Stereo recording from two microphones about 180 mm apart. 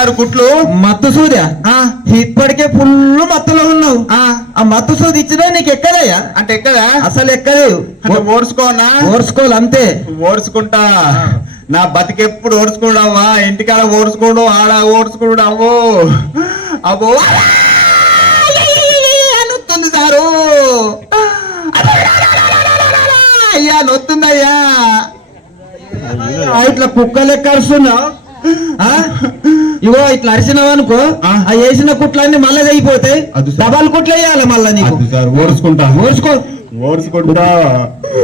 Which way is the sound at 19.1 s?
30° right (ahead or behind).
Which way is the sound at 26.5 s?
30° right (ahead or behind).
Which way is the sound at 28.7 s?
25° right (ahead or behind).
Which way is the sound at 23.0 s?
30° right (ahead or behind).